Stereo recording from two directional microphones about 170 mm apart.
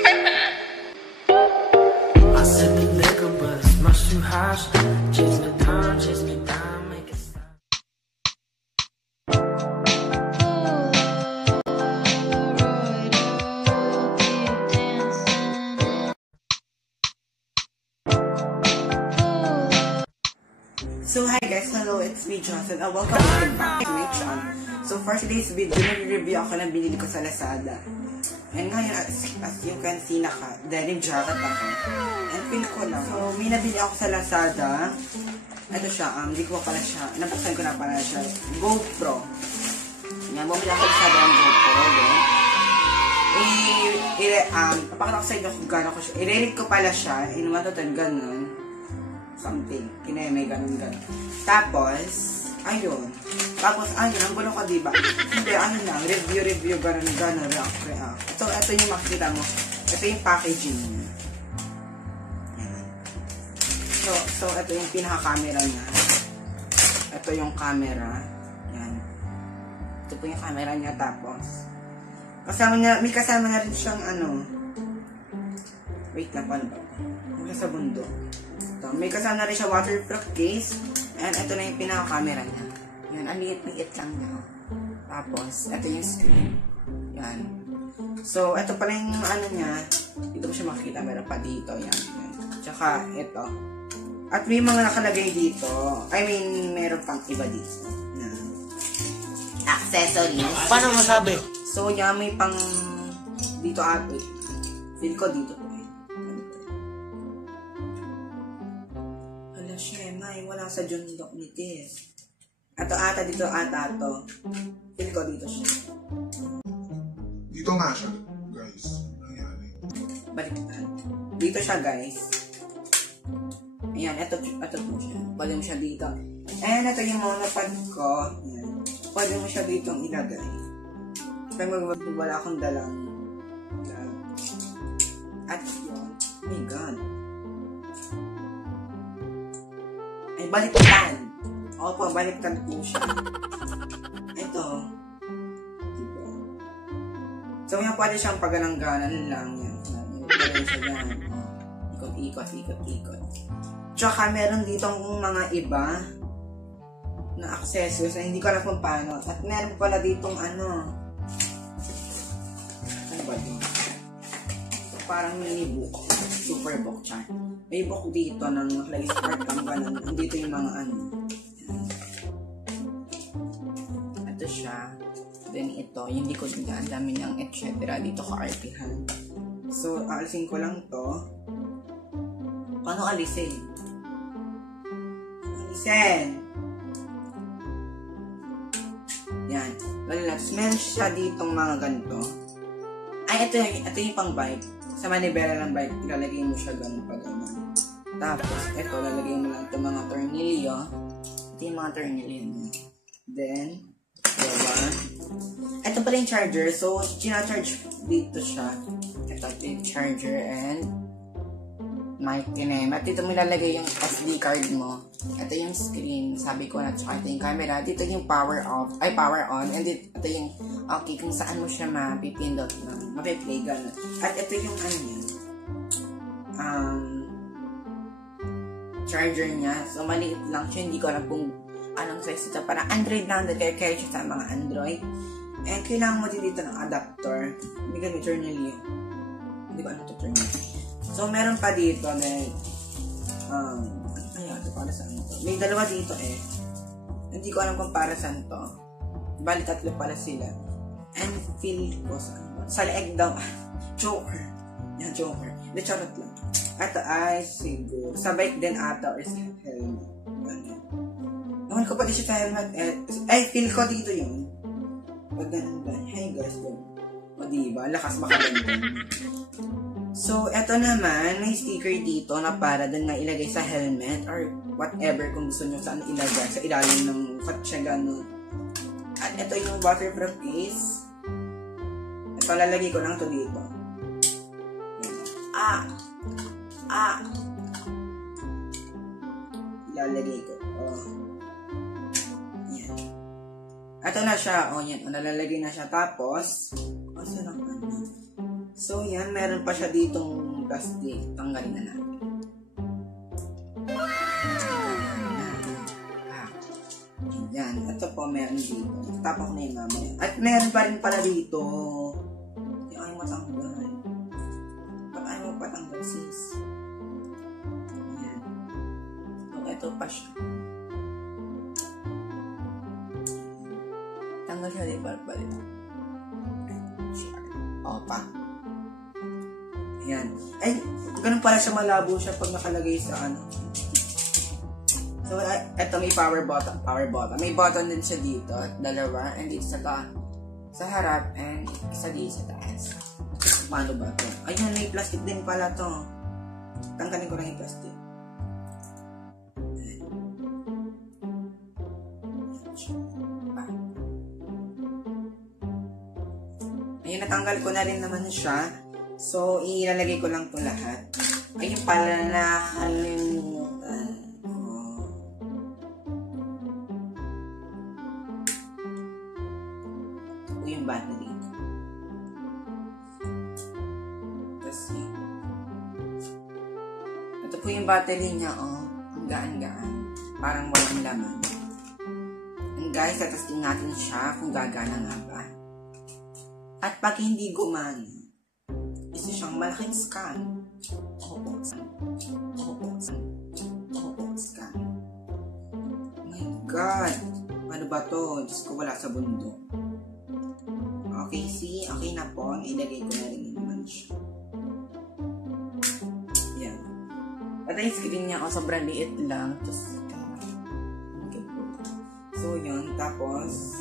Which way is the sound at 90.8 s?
Centre (ahead or behind).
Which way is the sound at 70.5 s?
10° left (ahead or behind).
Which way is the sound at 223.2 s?
10° left (ahead or behind).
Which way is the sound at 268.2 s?
Centre (ahead or behind).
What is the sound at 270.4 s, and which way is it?
Speech, centre (ahead or behind).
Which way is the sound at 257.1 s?
5° left (ahead or behind).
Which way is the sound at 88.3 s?
5° left (ahead or behind).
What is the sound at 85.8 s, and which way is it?
Speech, 15° left (ahead or behind).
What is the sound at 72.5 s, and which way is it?
A woman's voice, 5° left (ahead or behind).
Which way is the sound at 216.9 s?
20° left (ahead or behind).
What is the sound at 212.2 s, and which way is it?
Speech, 15° left (ahead or behind).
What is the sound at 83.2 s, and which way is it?
Speech, 15° left (ahead or behind).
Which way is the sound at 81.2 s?
Centre (ahead or behind).